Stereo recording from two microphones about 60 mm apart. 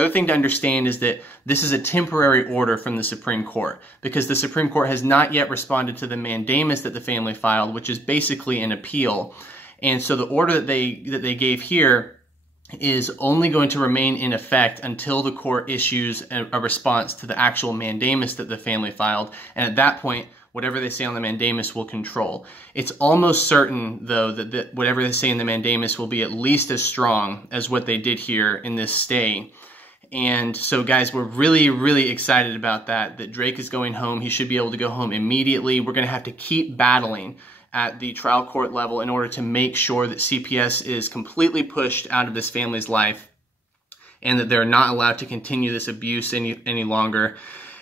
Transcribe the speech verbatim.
The other thing to understand is that this is a temporary order from the Supreme Court because the Supreme Court has not yet responded to the mandamus that the family filed, which is basically an appeal. And so the order that they that they gave here is only going to remain in effect until the court issues a, a response to the actual mandamus that the family filed. And at that point, whatever they say on the mandamus will control. It's almost certain, though, that, that whatever they say in the mandamus will be at least as strong as what they did here in this stay. And so, guys, we're really, really excited about that, that Drake is going home. He should be able to go home immediately. We're going to have to keep battling at the trial court level in order to make sure that C P S is completely pushed out of this family's life and that they're not allowed to continue this abuse any, any longer.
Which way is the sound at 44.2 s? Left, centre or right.
Left.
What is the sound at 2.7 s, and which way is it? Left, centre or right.
Speech, left.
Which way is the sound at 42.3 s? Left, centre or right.
Left.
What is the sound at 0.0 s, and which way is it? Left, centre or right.
Speech, left.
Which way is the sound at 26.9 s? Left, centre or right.
Left.